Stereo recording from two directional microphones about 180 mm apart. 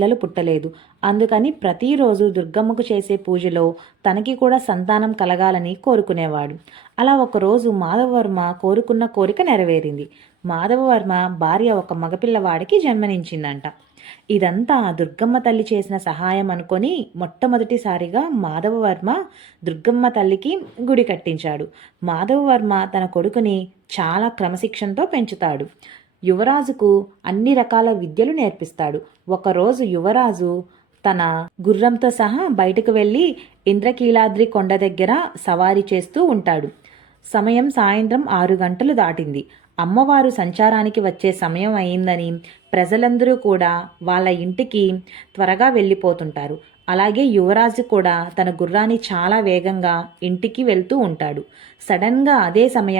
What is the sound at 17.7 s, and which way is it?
A woman's voice, 35° right (ahead or behind).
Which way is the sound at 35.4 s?
30° right (ahead or behind).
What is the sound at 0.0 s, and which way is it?
Speech, 30° right (ahead or behind).